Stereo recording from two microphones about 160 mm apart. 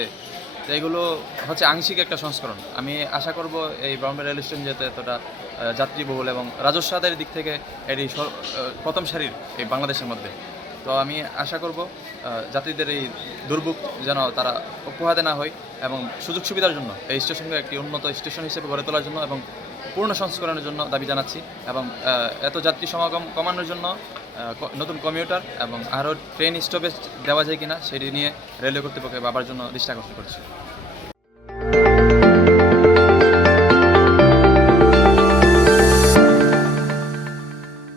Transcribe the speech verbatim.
এগুলো হচ্ছে আংশিক একটা সংস্করণ। আমি আশা করব এই ব্রাহ্মণবাড়িয়া রেল স্টেশন যেতে এতটা যাত্রীবহুল এবং রাজস্ব আদায়ের দিক থেকে এটি প্রথম সারির এই বাংলাদেশের মধ্যে। তো আমি আশা করব যাত্রীদের এই দুর্ভোগ যেন তারা পোহাতে না হয় এবং সুযোগ সুবিধার জন্য এই স্টেশনকে একটি উন্নত স্টেশন হিসেবে গড়ে তোলার জন্য এবং পূর্ণ সংস্করণের জন্য দাবি জানাচ্ছি এবং এত যাত্রী সমাগম কমানোর জন্য নতুন কমিউটার এবং আরও ট্রেন স্টপেজ দেওয়া যায় কিনা সেটি নিয়ে রেলওয়ে কর্তৃপক্ষকে ভাবার জন্য দৃষ্টি আকর্ষণ করছি।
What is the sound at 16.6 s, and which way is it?
A man's voice, 10° right (ahead or behind).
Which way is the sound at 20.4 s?
10° right (ahead or behind).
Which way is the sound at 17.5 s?
15° right (ahead or behind).